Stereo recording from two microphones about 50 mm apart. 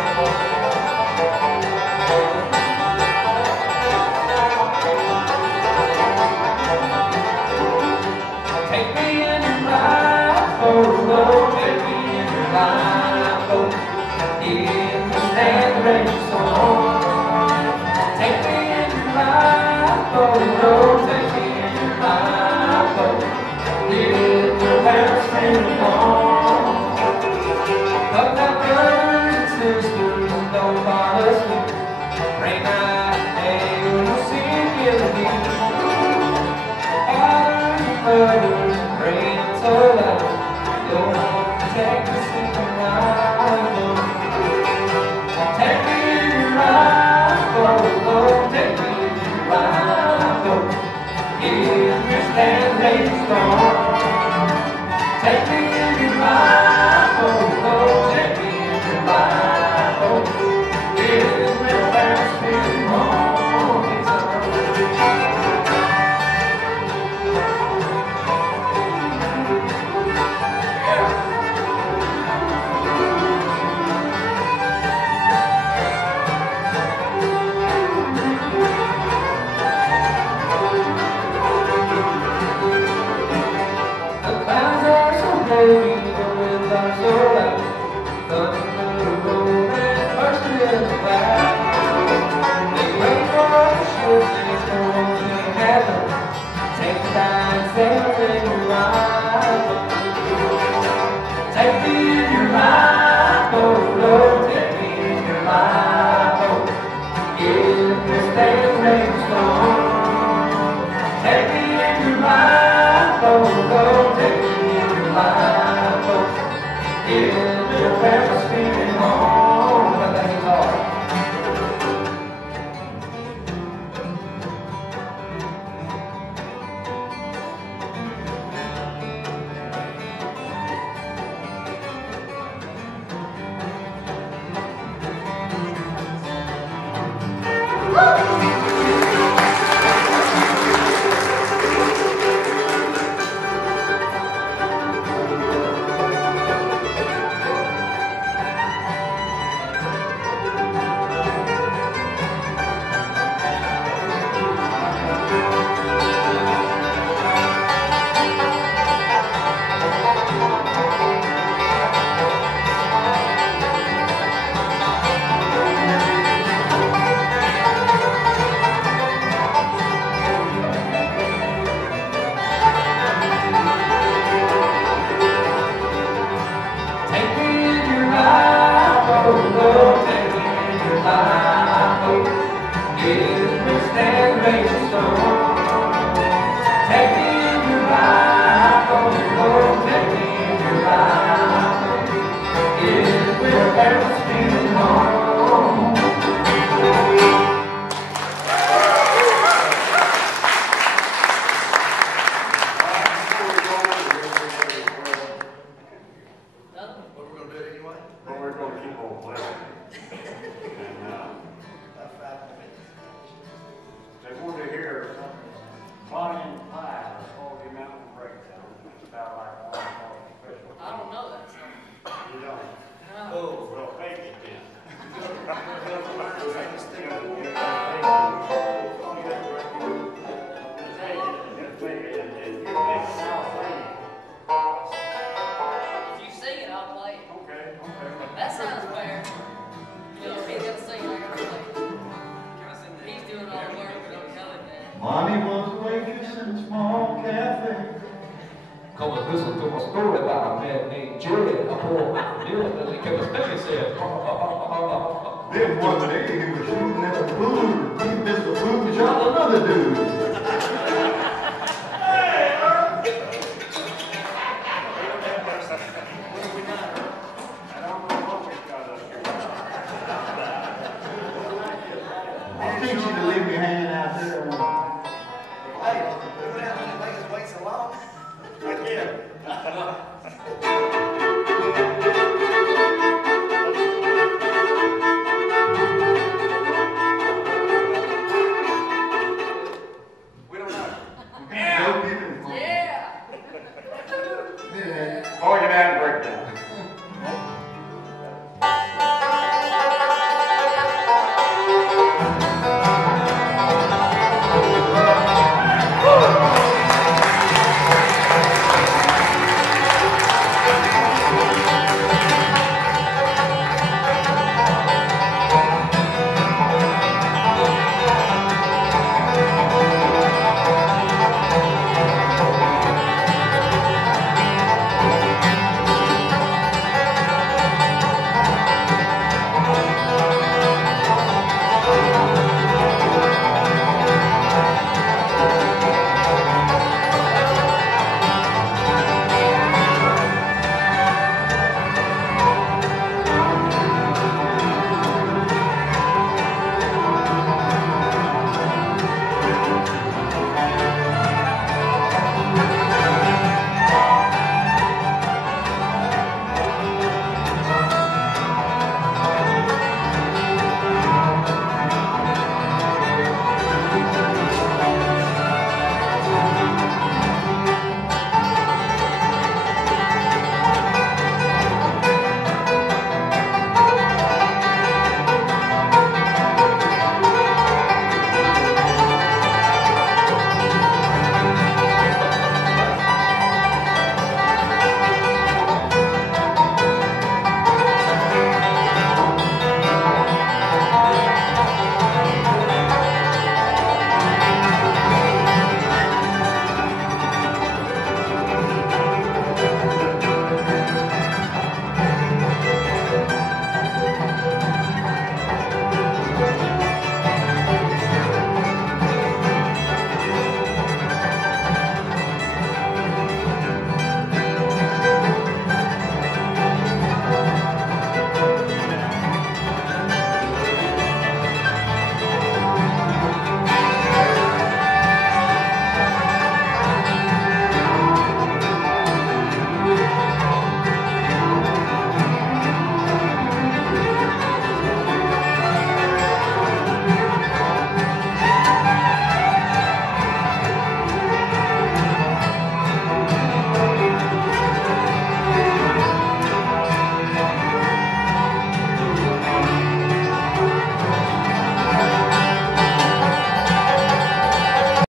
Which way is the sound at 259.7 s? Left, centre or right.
Centre.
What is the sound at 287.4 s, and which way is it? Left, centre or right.
Music, centre.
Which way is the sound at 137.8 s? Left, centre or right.
Centre.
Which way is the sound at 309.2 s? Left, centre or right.
Centre.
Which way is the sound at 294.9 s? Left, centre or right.
Centre.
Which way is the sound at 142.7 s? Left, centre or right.
Centre.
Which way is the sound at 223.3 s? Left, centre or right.
Centre.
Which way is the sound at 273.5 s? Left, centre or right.
Centre.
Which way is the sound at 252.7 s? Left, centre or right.
Right.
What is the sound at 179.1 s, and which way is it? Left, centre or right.
Music, centre.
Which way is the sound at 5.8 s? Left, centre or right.
Centre.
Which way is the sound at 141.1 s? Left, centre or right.
Centre.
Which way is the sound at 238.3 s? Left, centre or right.
Centre.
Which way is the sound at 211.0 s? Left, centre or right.
Centre.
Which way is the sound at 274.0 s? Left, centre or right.
Centre.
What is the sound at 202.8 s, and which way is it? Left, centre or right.
Applause, right.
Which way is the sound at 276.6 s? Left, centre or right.
Centre.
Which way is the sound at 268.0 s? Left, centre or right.
Centre.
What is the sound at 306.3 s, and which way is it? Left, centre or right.
Music, centre.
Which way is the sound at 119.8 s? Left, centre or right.
Centre.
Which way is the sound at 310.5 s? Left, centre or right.
Centre.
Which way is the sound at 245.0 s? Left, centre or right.
Centre.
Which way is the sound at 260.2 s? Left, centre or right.
Centre.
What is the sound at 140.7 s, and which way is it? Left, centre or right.
Applause, centre.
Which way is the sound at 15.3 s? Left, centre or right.
Centre.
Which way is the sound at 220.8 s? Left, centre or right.
Centre.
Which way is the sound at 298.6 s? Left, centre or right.
Centre.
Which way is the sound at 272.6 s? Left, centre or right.
Centre.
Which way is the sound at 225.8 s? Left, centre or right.
Centre.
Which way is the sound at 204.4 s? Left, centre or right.
Right.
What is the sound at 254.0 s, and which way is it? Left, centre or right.
Chuckle, centre.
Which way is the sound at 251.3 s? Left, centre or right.
Centre.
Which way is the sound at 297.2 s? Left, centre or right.
Centre.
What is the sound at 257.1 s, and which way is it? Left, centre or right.
A man's voice, centre.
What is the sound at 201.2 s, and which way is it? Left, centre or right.
Applause, right.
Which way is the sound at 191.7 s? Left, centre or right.
Centre.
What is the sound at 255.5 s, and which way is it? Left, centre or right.
Speech, centre.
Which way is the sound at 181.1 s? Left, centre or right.
Centre.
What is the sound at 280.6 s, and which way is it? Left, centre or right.
Music, centre.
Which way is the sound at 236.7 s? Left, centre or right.
Centre.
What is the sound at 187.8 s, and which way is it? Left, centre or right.
Music, centre.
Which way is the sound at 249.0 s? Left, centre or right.
Centre.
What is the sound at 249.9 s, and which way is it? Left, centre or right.
Speech, centre.